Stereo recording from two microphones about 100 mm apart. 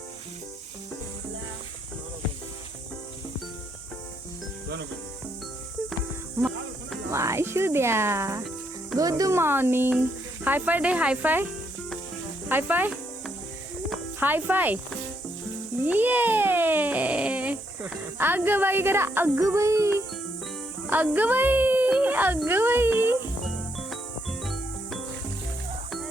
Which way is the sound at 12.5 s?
20° right (ahead or behind).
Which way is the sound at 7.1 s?
30° right (ahead or behind).